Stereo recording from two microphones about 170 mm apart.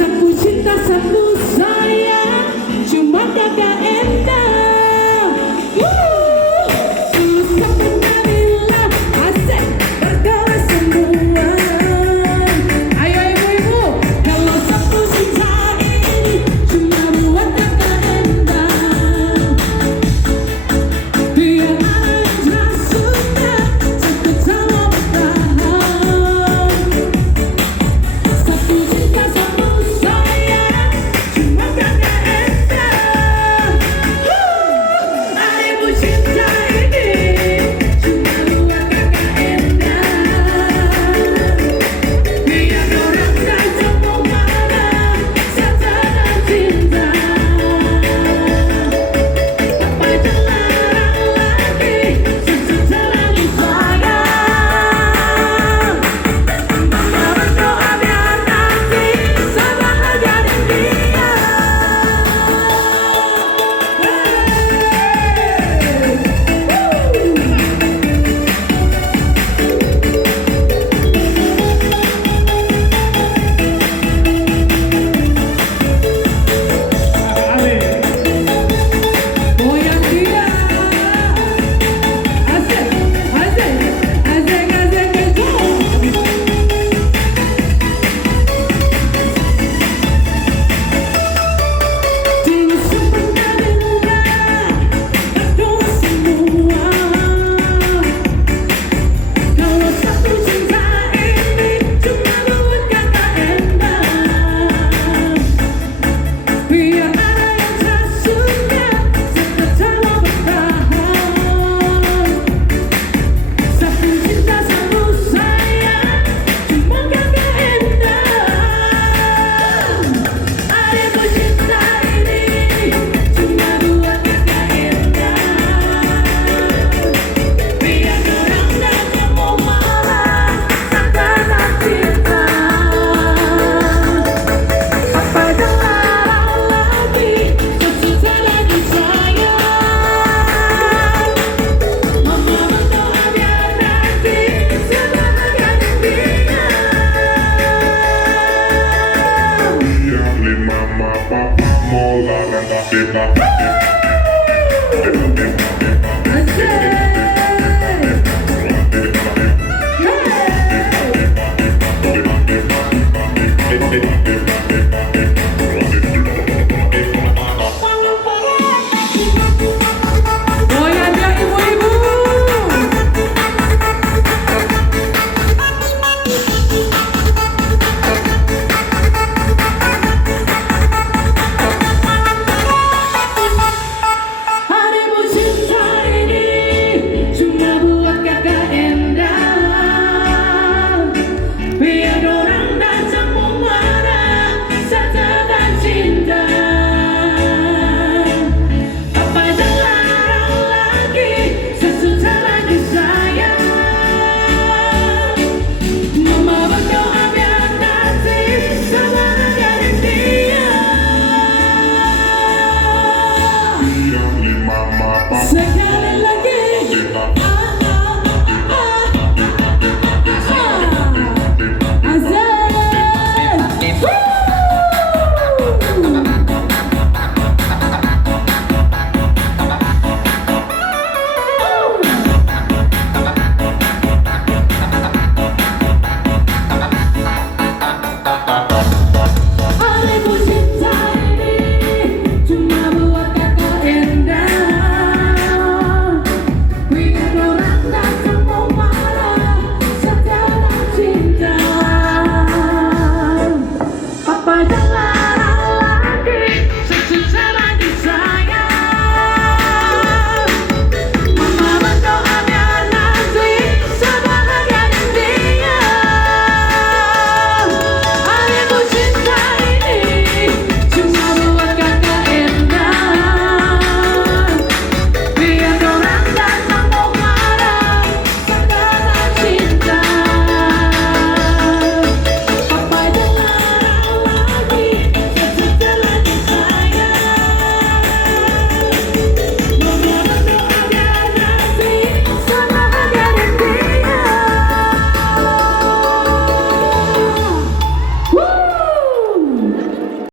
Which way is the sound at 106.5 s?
50° left (ahead or behind).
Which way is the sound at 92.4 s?
40° left (ahead or behind).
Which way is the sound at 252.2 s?
10° right (ahead or behind).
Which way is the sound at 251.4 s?
30° left (ahead or behind).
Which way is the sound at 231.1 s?
35° left (ahead or behind).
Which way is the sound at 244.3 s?
50° left (ahead or behind).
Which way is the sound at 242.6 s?
30° left (ahead or behind).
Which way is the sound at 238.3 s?
30° left (ahead or behind).